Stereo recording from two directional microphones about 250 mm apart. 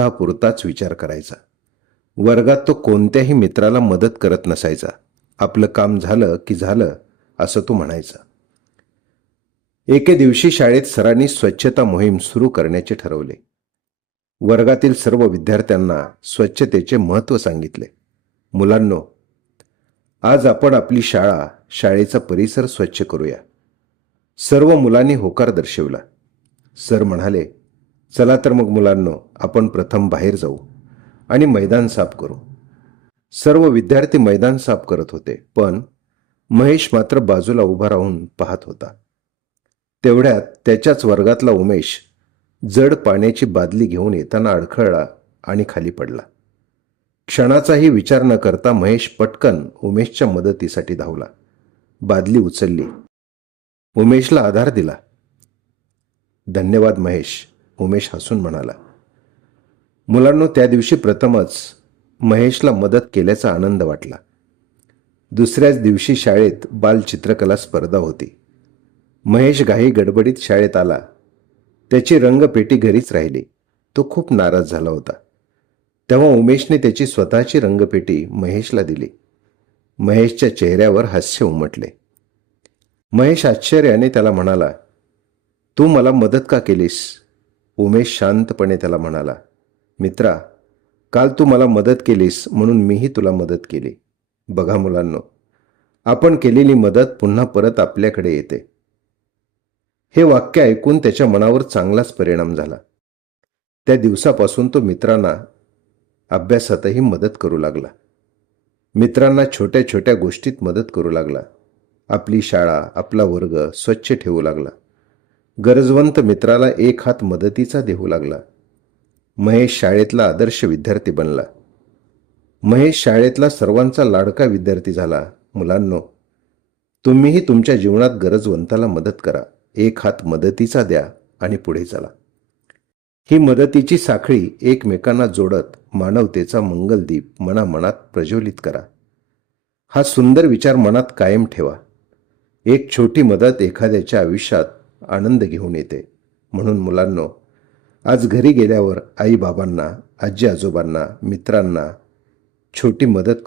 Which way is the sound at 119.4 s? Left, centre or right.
Right.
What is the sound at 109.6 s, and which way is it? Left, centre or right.
Speech, right.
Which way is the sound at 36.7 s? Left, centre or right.
Right.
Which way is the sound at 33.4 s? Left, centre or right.
Right.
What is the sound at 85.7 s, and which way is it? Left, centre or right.
Speech, right.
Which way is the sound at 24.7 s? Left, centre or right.
Right.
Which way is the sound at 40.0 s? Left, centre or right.
Right.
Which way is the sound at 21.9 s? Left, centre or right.
Right.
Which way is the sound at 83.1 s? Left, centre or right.
Right.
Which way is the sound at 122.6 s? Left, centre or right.
Right.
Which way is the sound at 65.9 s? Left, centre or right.
Right.